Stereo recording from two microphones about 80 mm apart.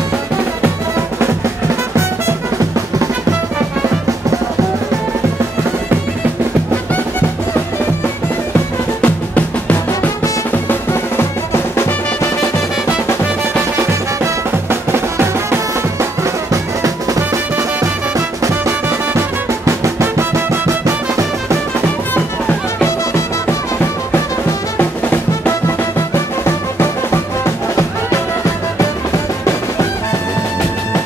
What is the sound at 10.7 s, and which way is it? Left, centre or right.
Music, left.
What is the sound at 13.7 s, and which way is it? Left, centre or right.
Music, right.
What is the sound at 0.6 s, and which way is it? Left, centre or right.
Music, right.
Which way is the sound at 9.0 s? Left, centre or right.
Centre.